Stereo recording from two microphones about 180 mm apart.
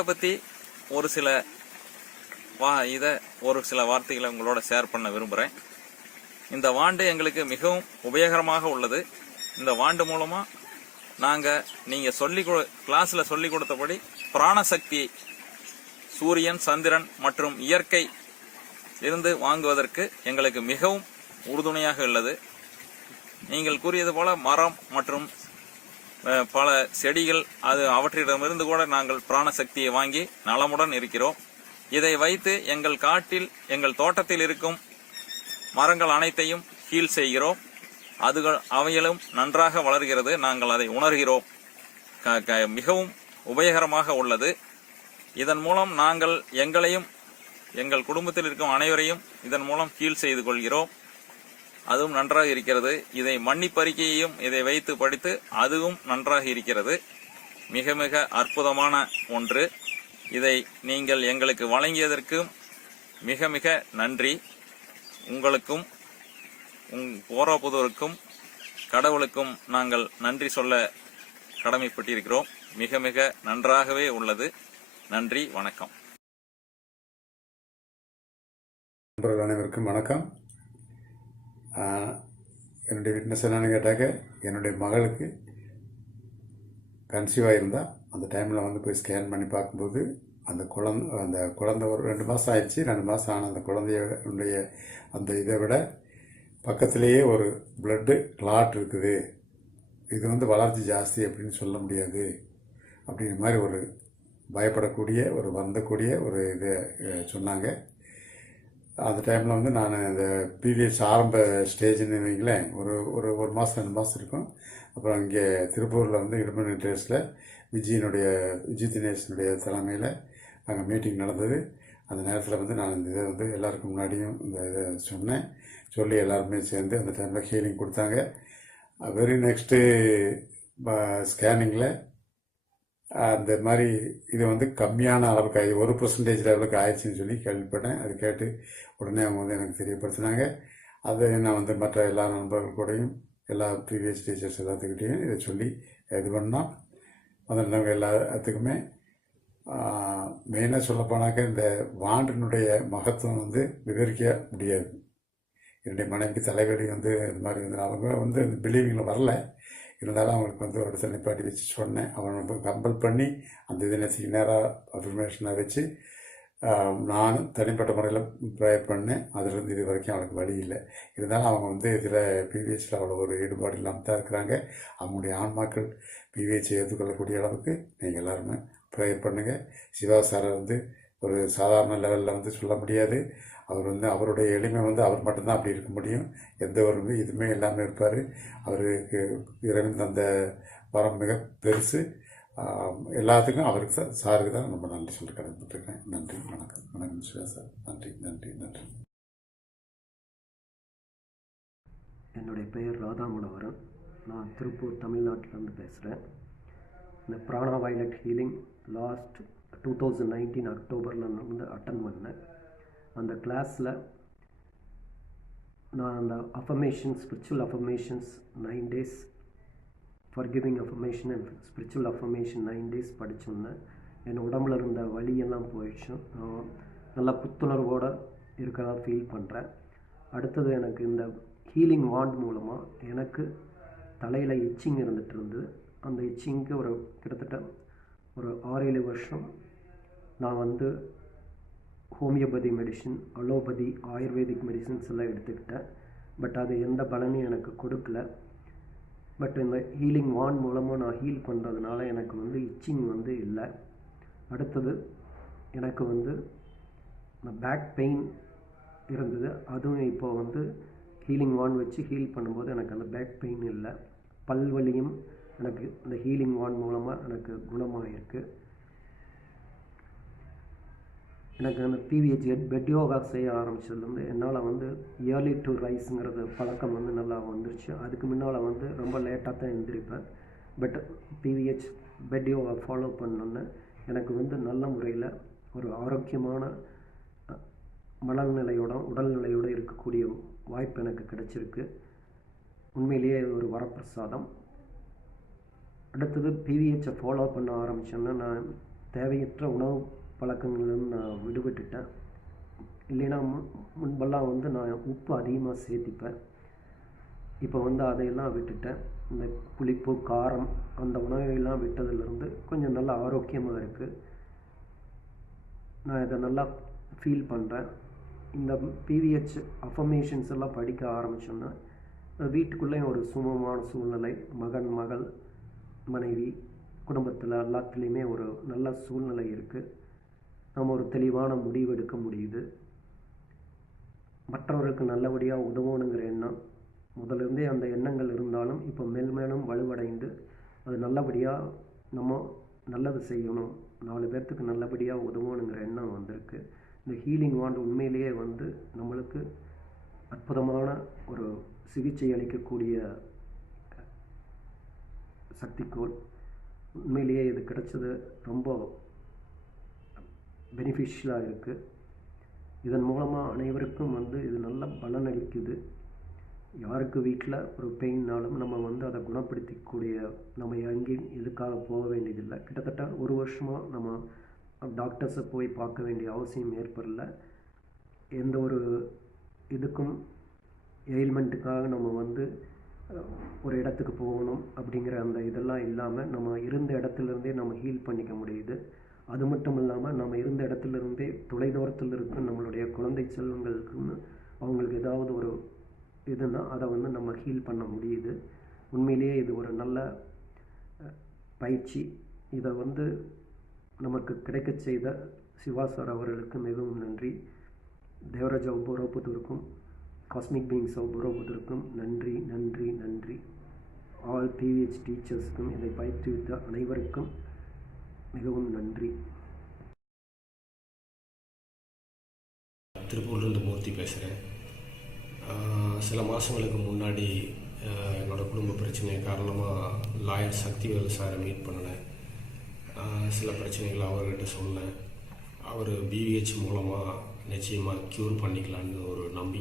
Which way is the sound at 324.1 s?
5° left (ahead or behind).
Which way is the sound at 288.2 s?
5° left (ahead or behind).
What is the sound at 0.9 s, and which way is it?
Speech, 15° left (ahead or behind).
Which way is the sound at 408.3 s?
5° left (ahead or behind).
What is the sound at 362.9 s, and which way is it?
Speech, 5° left (ahead or behind).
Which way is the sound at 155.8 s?
5° left (ahead or behind).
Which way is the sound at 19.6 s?
5° left (ahead or behind).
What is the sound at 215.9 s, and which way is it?
Speech, 5° left (ahead or behind).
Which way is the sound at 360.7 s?
5° left (ahead or behind).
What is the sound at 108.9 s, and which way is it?
Speech, centre (ahead or behind).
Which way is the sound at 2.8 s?
30° left (ahead or behind).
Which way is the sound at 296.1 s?
5° left (ahead or behind).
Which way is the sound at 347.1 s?
Centre (ahead or behind).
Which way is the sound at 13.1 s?
10° left (ahead or behind).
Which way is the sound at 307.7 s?
5° left (ahead or behind).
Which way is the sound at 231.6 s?
Centre (ahead or behind).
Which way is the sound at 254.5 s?
5° left (ahead or behind).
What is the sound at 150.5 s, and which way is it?
A man's voice, 5° left (ahead or behind).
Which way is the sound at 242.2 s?
5° left (ahead or behind).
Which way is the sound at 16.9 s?
10° left (ahead or behind).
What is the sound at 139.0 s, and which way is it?
A man's voice, 5° left (ahead or behind).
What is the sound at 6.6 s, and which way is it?
Speech, 35° left (ahead or behind).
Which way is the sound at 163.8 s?
Centre (ahead or behind).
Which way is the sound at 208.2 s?
5° left (ahead or behind).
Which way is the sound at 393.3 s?
5° left (ahead or behind).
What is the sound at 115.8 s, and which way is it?
Speech, 5° left (ahead or behind).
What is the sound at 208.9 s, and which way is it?
Speech, 5° left (ahead or behind).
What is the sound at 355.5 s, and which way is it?
Speech, centre (ahead or behind).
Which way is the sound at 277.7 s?
Centre (ahead or behind).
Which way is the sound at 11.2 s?
30° left (ahead or behind).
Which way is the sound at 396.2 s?
5° left (ahead or behind).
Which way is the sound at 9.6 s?
15° left (ahead or behind).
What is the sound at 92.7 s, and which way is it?
Speech, 5° left (ahead or behind).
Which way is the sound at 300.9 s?
5° left (ahead or behind).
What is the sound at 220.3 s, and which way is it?
Speech, 5° left (ahead or behind).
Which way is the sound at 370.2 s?
5° left (ahead or behind).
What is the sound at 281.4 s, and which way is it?
A man's voice, 5° left (ahead or behind).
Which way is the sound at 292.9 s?
5° left (ahead or behind).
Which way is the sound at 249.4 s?
5° left (ahead or behind).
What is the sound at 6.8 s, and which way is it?
Speech, 20° left (ahead or behind).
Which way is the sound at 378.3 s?
5° left (ahead or behind).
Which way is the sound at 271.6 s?
Centre (ahead or behind).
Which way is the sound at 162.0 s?
5° left (ahead or behind).